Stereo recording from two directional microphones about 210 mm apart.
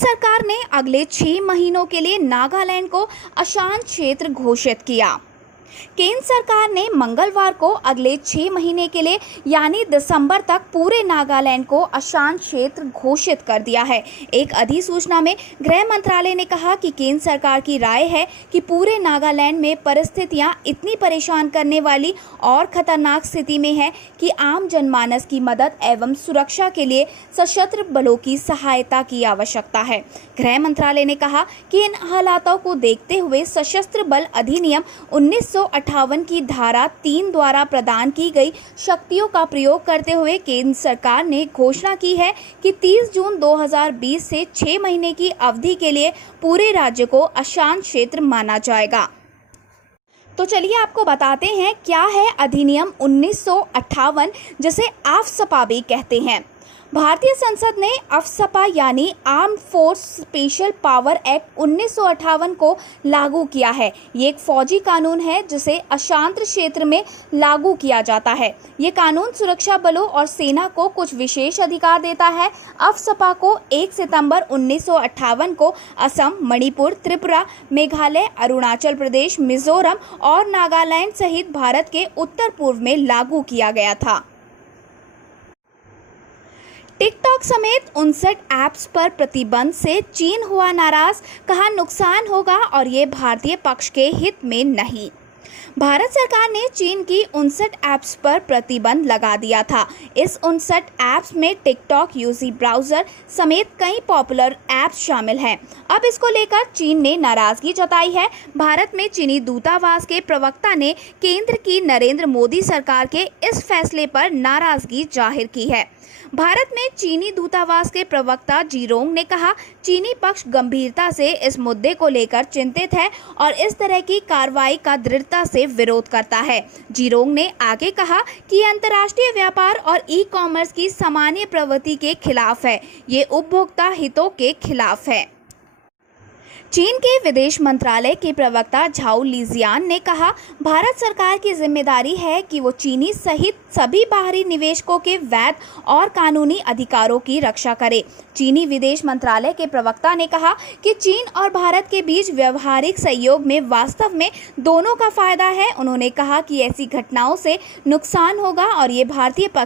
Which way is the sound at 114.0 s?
35° right (ahead or behind).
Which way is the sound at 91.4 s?
35° right (ahead or behind).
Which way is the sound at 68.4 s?
30° right (ahead or behind).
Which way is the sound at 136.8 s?
35° right (ahead or behind).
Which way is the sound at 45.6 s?
30° right (ahead or behind).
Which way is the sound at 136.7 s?
30° right (ahead or behind).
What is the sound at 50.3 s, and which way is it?
A woman's voice, 25° right (ahead or behind).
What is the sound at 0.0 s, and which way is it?
A woman's voice, 35° right (ahead or behind).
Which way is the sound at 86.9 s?
30° right (ahead or behind).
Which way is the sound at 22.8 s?
30° right (ahead or behind).